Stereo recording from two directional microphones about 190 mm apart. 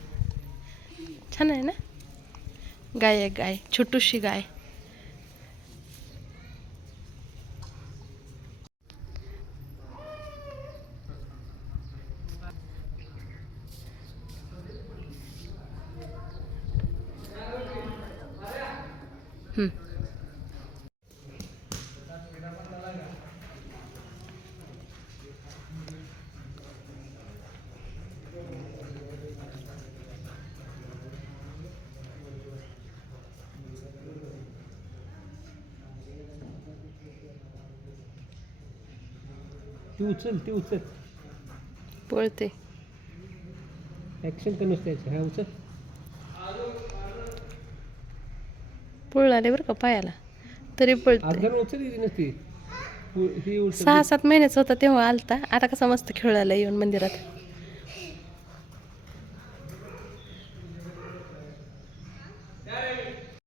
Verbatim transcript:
छान आहे ना. गाय आहे, गाय, छोटूशी गाय. हम्म ती उचल ती उचल पळते. ॲक्शन कर नुसते. हा उचल. पळून आले बरं का पायाला, तरी पळते. उचल नसती. सहा सात महिन्याचा होता तेव्हा आलता. आता कसा मस्त खेळायला येऊन मंदिरात.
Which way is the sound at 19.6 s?
Centre (ahead or behind).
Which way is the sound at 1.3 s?
15° left (ahead or behind).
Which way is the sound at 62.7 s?
55° left (ahead or behind).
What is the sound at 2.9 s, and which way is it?
A woman's voice, 10° left (ahead or behind).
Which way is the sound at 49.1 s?
20° left (ahead or behind).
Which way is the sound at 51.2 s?
50° right (ahead or behind).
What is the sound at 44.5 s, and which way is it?
Speech, 50° right (ahead or behind).